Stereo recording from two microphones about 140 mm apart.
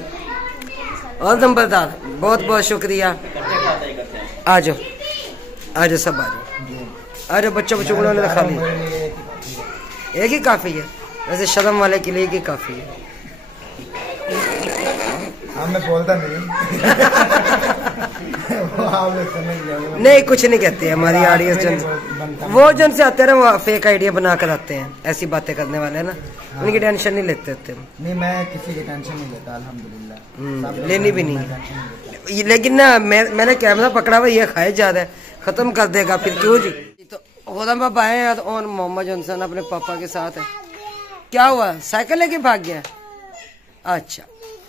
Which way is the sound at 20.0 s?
Centre (ahead or behind).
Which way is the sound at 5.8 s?
Centre (ahead or behind).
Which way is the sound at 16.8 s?
Centre (ahead or behind).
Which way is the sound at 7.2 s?
5° left (ahead or behind).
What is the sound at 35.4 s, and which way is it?
Speech, 25° right (ahead or behind).